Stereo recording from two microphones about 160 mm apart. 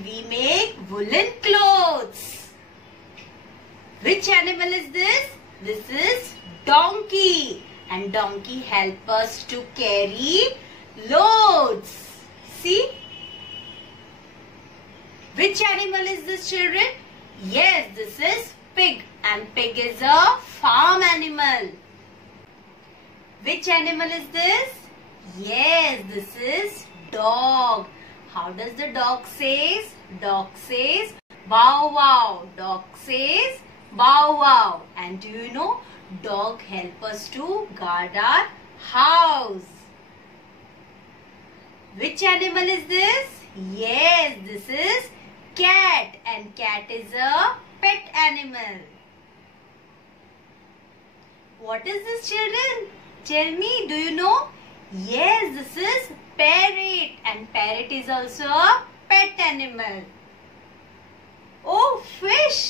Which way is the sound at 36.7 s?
20° left (ahead or behind).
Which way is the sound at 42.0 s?
20° left (ahead or behind).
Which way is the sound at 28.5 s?
20° left (ahead or behind).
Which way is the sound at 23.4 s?
20° left (ahead or behind).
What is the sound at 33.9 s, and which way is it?
A woman's voice, 15° left (ahead or behind).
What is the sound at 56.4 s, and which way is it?
A woman's voice, 20° left (ahead or behind).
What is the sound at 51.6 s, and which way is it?
A woman's voice, 20° left (ahead or behind).